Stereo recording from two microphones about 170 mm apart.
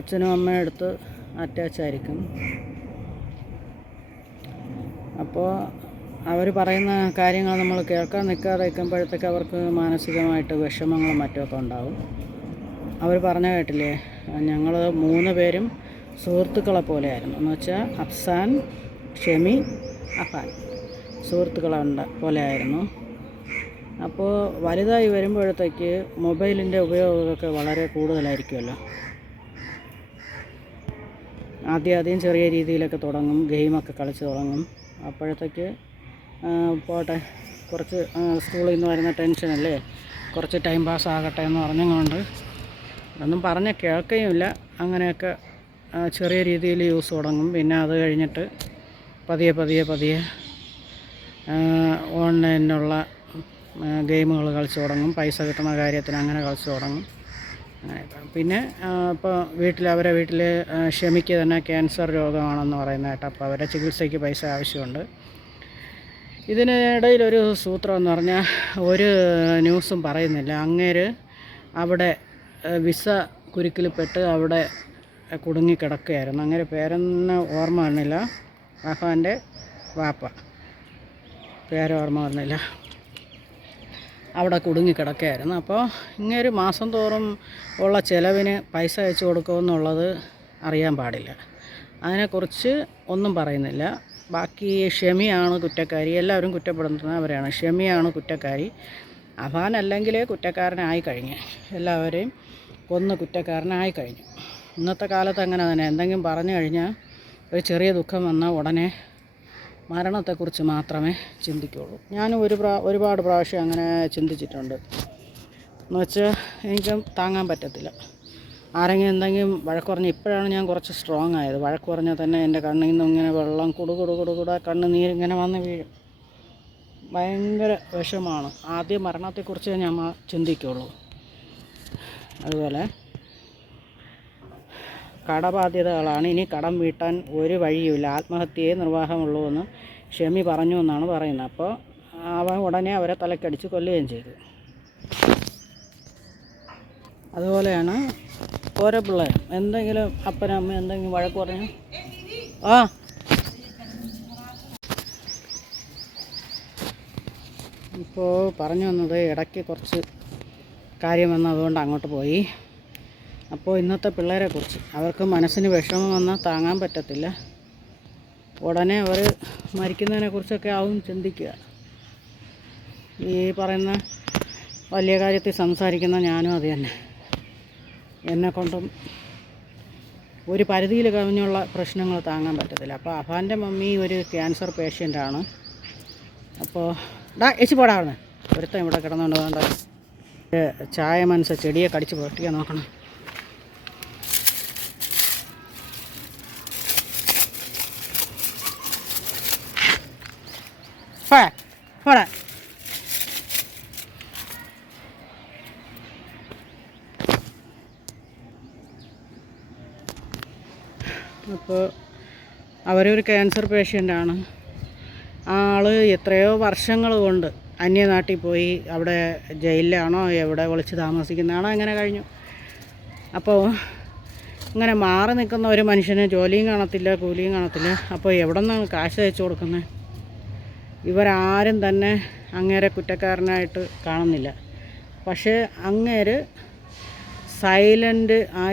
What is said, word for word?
അച്ഛനും അമ്മയും അടുത്ത് അറ്റാച്ച് ആയിരിക്കും. അപ്പോൾ അവർ പറയുന്ന കാര്യങ്ങൾ നമ്മൾ കേൾക്കാൻ നിൽക്കാതെ നിൽക്കുമ്പോഴത്തേക്ക് അവർക്ക് മാനസികമായിട്ട് വിഷമങ്ങളും മറ്റുമൊക്കെ ഉണ്ടാവും. അവർ പറഞ്ഞ കേട്ടില്ലേ, ഞങ്ങൾ മൂന്ന് പേരും സുഹൃത്തുക്കളെ പോലെയായിരുന്നു എന്ന് വെച്ചാൽ അഫ്സാൻ, ഷെമി, അഫാൻ സുഹൃത്തുക്കളെ പോലെയായിരുന്നു. അപ്പോൾ വലുതായി വരുമ്പോഴത്തേക്ക് മൊബൈലിൻ്റെ ഉപയോഗമൊക്കെ വളരെ കൂടുതലായിരിക്കുമല്ലോ. ആദ്യം ആദ്യം ചെറിയ രീതിയിലൊക്കെ തുടങ്ങും, ഗെയിമൊക്കെ കളിച്ച് തുടങ്ങും. അപ്പോഴത്തേക്ക് പോട്ടെ, കുറച്ച് സ്കൂളിൽ നിന്ന് വരുന്ന ടെൻഷനല്ലേ, കുറച്ച് ടൈം പാസ് ആകട്ടെ എന്ന് പറഞ്ഞുകൊണ്ട് ഒന്നും പറഞ്ഞ് കേൾക്കുകയുമില്ല. അങ്ങനെയൊക്കെ ചെറിയ രീതിയിൽ യൂസ് തുടങ്ങും. പിന്നെ അത് കഴിഞ്ഞിട്ട് പതിയെ പതിയെ പതിയെ ഓൺലൈനിലുള്ള ഗെയിമുകൾ കളിച്ച് തുടങ്ങും. പൈസ കിട്ടുന്ന കാര്യത്തിന് അങ്ങനെ കളിച്ച് തുടങ്ങും. അങ്ങനെയൊക്കെ പിന്നെ ഇപ്പോൾ വീട്ടിൽ അവരെ വീട്ടിൽ ഷെമിക്ക് തന്നെ ക്യാൻസർ രോഗമാണെന്ന് പറയുന്ന കേട്ടോ. അപ്പോൾ അവരെ ചികിത്സയ്ക്ക് പൈസ ആവശ്യമുണ്ട്. ഇതിനിടയിലൊരു സൂത്രം എന്ന് പറഞ്ഞാൽ ഒരു ന്യൂസും പറയുന്നില്ല. അങ്ങേര് അവിടെ വിസ കുരുക്കിൽപ്പെട്ട് അവിടെ കുടുങ്ങിക്കിടക്കുകയായിരുന്നു. അങ്ങനെ പേരെന്ന് ഓർമ്മ വന്നില്ല. അഫാൻ്റെ വാപ്പ പേരോർമ്മ വന്നില്ല. അവിടെ കുടുങ്ങിക്കിടക്കുകയായിരുന്നു. അപ്പോൾ ഇങ്ങേര് മാസം തോറും ഉള്ള ചിലവിന് പൈസ അയച്ചു കൊടുക്കുമെന്നുള്ളത് അറിയാൻ പാടില്ല. അതിനെക്കുറിച്ച് ഒന്നും പറയുന്നില്ല. ബാക്കി ഷെമിയാണ് കുറ്റക്കാരി. എല്ലാവരും കുറ്റപ്പെടുത്തുന്നത് അവരെയാണ്. ഷെമിയാണ് കുറ്റക്കാരി. അഫാൻ അല്ലെങ്കിലേ കുറ്റക്കാരനായി കഴിഞ്ഞു. എല്ലാവരെയും കൊന്ന് കുറ്റക്കാരനായി കഴിഞ്ഞു. ഇന്നത്തെ കാലത്ത് അങ്ങനെ തന്നെ. എന്തെങ്കിലും പറഞ്ഞു കഴിഞ്ഞാൽ ഒരു ചെറിയ ദുഃഖം വന്നാൽ ഉടനെ മരണത്തെക്കുറിച്ച് മാത്രമേ ചിന്തിക്കുകയുള്ളൂ. ഞാനും ഒരു പ്രാ ഒരുപാട് പ്രാവശ്യം അങ്ങനെ ചിന്തിച്ചിട്ടുണ്ട്. എന്ന് വെച്ചാൽ എനിക്ക് താങ്ങാൻ പറ്റത്തില്ല. ആരെങ്കിലും എന്തെങ്കിലും വഴക്ക് പറഞ്ഞ്, ഇപ്പോഴാണ് ഞാൻ കുറച്ച് സ്ട്രോങ് ആയത്. വഴക്ക് പറഞ്ഞാൽ തന്നെ എൻ്റെ കണ്ണിൽ നിന്നും ഇങ്ങനെ വെള്ളം കുടു കുടു കുടു കൂടെ കണ്ണ് നീരിങ്ങനെ വന്ന് വീഴും. ഭയങ്കര വിഷമമാണ്. ആദ്യം മരണത്തെക്കുറിച്ച് ഞാൻ ചിന്തിക്കുകയുള്ളൂ. അതുപോലെ കടബാധ്യതകളാണ്. ഇനി കടം വീട്ടാൻ ഒരു വഴിയുമില്ല. ആത്മഹത്യയെ നിർവാഹമുള്ളൂ എന്ന് ഷെമി പറഞ്ഞു എന്നാണ് പറയുന്നത്. അപ്പോൾ അവൻ ഉടനെ അവരെ തലക്കടിച്ച് കൊല്ലുകയും ചെയ്തു. അതുപോലെയാണ് ഓരോ പിള്ളേരും. എന്തെങ്കിലും അപ്പനമ്മ എന്തെങ്കിലും വഴക്ക് പറഞ്ഞു, ആ ഇപ്പോൾ പറഞ്ഞു വന്നത് ഇടയ്ക്ക് കുറച്ച് കാര്യം വന്നതുകൊണ്ട് അങ്ങോട്ട് പോയി. അപ്പോൾ ഇന്നത്തെ പിള്ളേരെക്കുറിച്ച് അവർക്ക് മനസ്സിന് വിഷമം വന്നാൽ താങ്ങാൻ പറ്റത്തില്ല. ഉടനെ അവർ മരിക്കുന്നതിനെക്കുറിച്ചൊക്കെ ആവും ചിന്തിക്കുക. ഈ പറയുന്ന വലിയ കാര്യത്തിൽ സംസാരിക്കുന്ന ഞാനും അത് തന്നെ. എന്നെക്കൊണ്ടും ഒരു പരിധിയിൽ കവിഞ്ഞുള്ള പ്രശ്നങ്ങൾ താങ്ങാൻ പറ്റത്തില്ല. അപ്പോൾ അഫാൻ്റെ മമ്മി ഒരു ക്യാൻസർ പേഷ്യൻ്റാണ്. അപ്പോൾ ഡാ എച്ചി പോടാണ് ഒരുത്തം ഇവിടെ കിടന്നുകൊണ്ട് വേണ്ട ചായ മനസ്സ് ചെടിയെ കടിച്ച് പൊട്ടിക്കാൻ നോക്കണം. പോടാ പോടാ അപ്പോൾ അവരൊരു ക്യാൻസർ പേഷ്യൻ്റാണ്. ആൾ എത്രയോ വർഷങ്ങൾ കൊണ്ട് അന്യനാട്ടിൽ പോയി അവിടെ ജയിലിലാണോ എവിടെ ഒളിച്ച് താമസിക്കുന്നതാണോ അങ്ങനെ കഴിഞ്ഞു. അപ്പോൾ ഇങ്ങനെ മാറി നിൽക്കുന്ന ഒരു മനുഷ്യന് ജോലിയും കാണത്തില്ല, കൂലിയും കാണത്തില്ല. അപ്പോൾ എവിടെ നിന്നാണ് കാശ് അയച്ചു കൊടുക്കുന്നത്? ഇവരാരും തന്നെ അങ്ങേരെ കുറ്റക്കാരനായിട്ട് കാണുന്നില്ല. പക്ഷേ അങ്ങേര് സൈലൻ്റ് ആയി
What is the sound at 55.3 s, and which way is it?
Speech, 10° left (ahead or behind).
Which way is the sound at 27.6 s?
10° left (ahead or behind).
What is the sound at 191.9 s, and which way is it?
Speech, 20° left (ahead or behind).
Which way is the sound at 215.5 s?
10° left (ahead or behind).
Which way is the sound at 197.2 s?
55° left (ahead or behind).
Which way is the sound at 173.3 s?
15° left (ahead or behind).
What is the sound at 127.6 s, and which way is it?
Speech, 5° left (ahead or behind).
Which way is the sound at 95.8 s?
5° left (ahead or behind).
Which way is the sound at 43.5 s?
15° left (ahead or behind).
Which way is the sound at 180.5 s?
10° left (ahead or behind).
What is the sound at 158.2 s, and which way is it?
Speech, 10° left (ahead or behind).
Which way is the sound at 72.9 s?
15° left (ahead or behind).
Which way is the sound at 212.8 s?
10° left (ahead or behind).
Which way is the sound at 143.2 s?
10° left (ahead or behind).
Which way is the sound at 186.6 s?
10° left (ahead or behind).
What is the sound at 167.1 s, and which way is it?
Speech, 10° left (ahead or behind).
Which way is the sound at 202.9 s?
90° left.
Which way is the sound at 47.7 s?
15° left (ahead or behind).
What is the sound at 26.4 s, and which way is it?
Speech, 10° left (ahead or behind).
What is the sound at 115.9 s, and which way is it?
Speech, 5° left (ahead or behind).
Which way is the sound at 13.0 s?
10° left (ahead or behind).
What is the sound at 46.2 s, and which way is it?
Speech, 5° left (ahead or behind).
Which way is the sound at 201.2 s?
10° left (ahead or behind).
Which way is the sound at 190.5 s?
Centre (ahead or behind).